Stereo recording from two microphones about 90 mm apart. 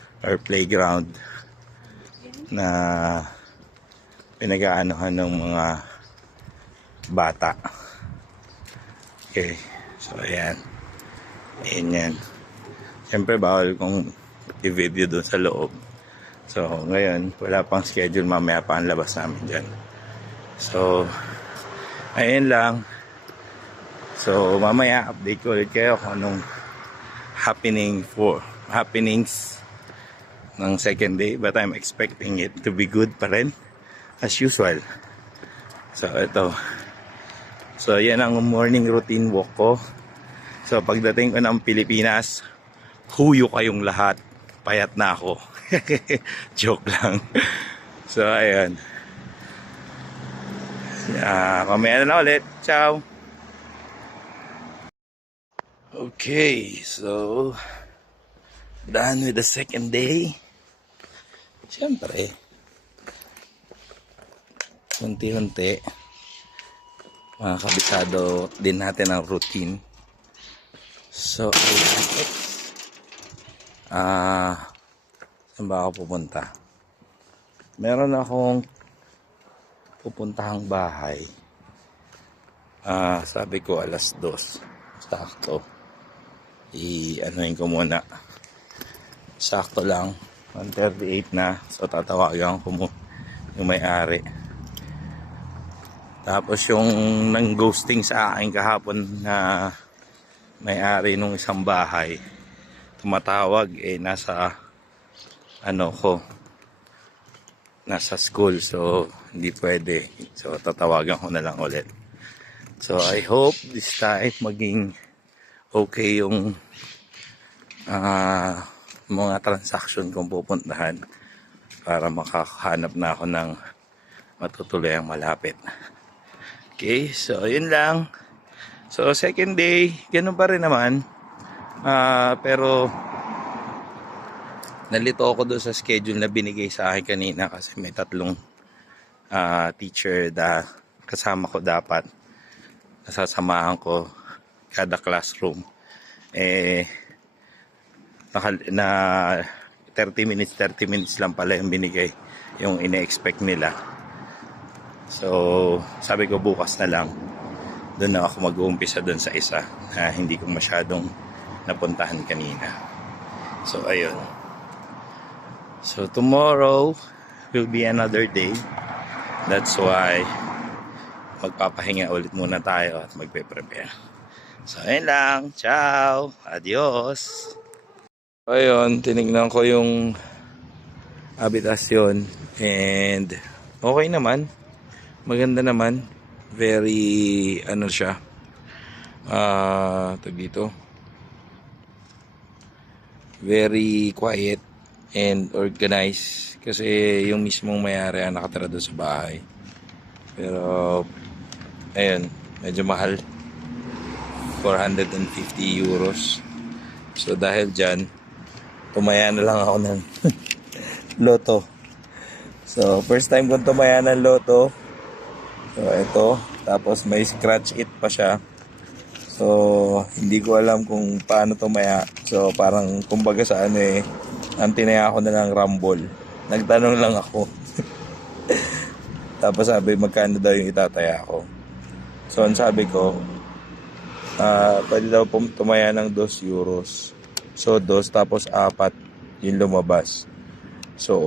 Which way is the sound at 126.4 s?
Centre (ahead or behind).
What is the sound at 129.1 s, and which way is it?
Speech, 5° right (ahead or behind).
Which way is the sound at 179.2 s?
15° left (ahead or behind).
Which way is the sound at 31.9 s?
20° left (ahead or behind).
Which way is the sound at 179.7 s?
20° left (ahead or behind).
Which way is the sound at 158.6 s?
15° left (ahead or behind).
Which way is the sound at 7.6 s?
40° left (ahead or behind).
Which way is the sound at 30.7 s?
5° left (ahead or behind).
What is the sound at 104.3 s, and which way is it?
Speech, 20° left (ahead or behind).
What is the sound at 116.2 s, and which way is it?
Speech, 25° left (ahead or behind).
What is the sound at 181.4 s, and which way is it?
Speech, 25° left (ahead or behind).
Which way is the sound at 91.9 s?
40° left (ahead or behind).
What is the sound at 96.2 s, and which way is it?
Speech, 35° left (ahead or behind).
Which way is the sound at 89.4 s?
60° left (ahead or behind).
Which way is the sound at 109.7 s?
35° left (ahead or behind).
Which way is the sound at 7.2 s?
20° left (ahead or behind).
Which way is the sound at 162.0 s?
25° left (ahead or behind).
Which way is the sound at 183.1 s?
5° left (ahead or behind).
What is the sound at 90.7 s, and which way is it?
Speech, 35° left (ahead or behind).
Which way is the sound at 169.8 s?
15° left (ahead or behind).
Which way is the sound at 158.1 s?
40° left (ahead or behind).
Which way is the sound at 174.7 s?
Centre (ahead or behind).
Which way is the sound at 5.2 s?
50° left (ahead or behind).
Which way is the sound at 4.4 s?
30° left (ahead or behind).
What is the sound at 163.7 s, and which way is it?
Speech, 5° left (ahead or behind).